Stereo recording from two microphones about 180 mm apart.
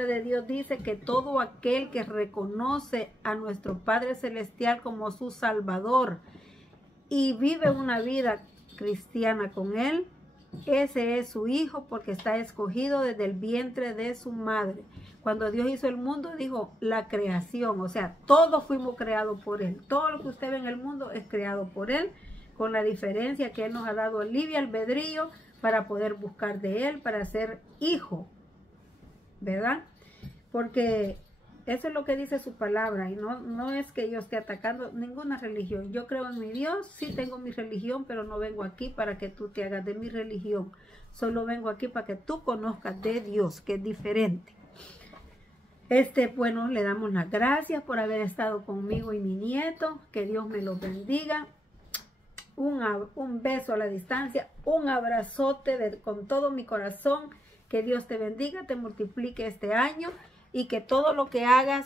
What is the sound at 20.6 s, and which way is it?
A woman's voice, 10° left (ahead or behind).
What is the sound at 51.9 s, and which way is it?
Tick-tock, 10° left (ahead or behind).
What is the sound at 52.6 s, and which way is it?
A woman's voice, 10° left (ahead or behind).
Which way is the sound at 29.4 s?
10° left (ahead or behind).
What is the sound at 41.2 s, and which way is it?
A woman's voice, 5° left (ahead or behind).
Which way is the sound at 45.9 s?
5° left (ahead or behind).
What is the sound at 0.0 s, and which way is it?
Speech, 10° left (ahead or behind).